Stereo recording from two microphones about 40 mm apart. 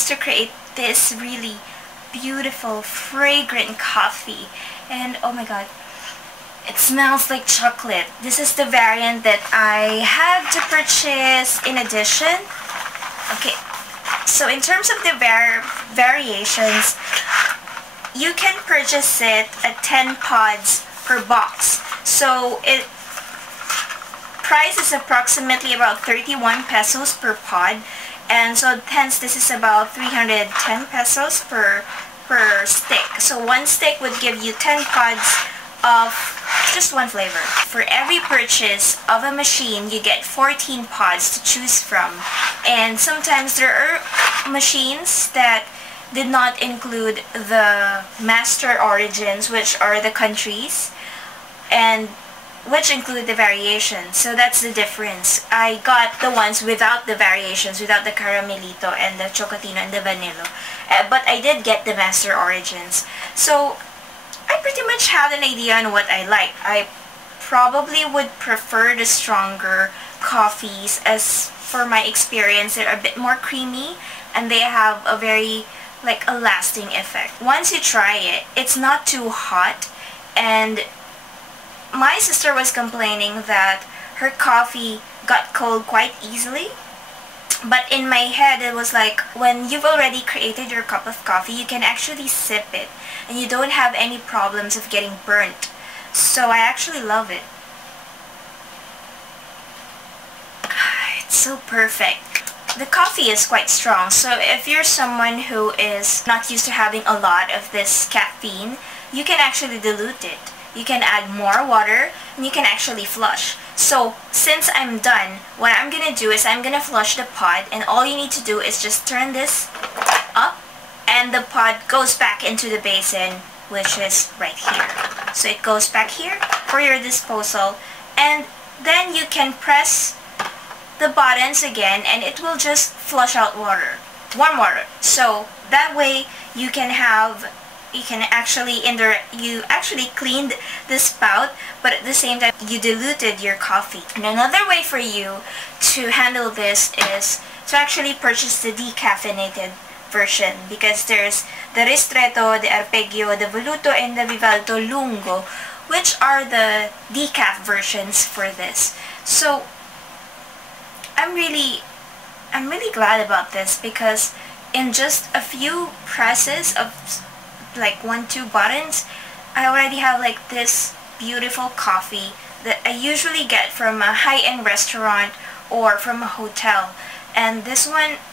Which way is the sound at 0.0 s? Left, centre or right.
Centre.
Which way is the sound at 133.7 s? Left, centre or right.
Centre.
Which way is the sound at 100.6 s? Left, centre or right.
Centre.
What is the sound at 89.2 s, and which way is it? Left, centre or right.
Speech, centre.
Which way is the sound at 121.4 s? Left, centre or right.
Centre.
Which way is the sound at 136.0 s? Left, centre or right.
Centre.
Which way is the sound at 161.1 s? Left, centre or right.
Centre.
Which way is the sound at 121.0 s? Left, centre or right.
Centre.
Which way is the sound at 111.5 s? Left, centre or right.
Centre.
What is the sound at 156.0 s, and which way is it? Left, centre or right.
A woman's voice, centre.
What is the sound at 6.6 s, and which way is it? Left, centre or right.
A woman's voice, centre.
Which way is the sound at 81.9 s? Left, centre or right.
Centre.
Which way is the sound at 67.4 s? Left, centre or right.
Centre.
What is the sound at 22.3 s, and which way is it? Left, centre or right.
Speech, centre.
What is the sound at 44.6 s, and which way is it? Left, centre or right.
A woman's voice, centre.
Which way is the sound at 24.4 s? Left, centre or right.
Centre.